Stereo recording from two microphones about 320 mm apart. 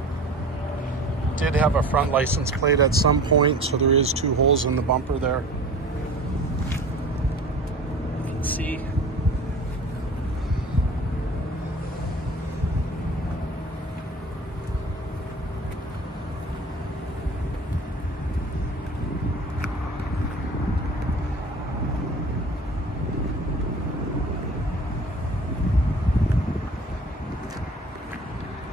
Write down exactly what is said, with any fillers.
Did have a front license plate at some point, so there is two holes in the bumper there. You can see.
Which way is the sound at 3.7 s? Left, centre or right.
Right.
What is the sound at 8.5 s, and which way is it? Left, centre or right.
Vehicle, centre.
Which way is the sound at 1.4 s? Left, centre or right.
Centre.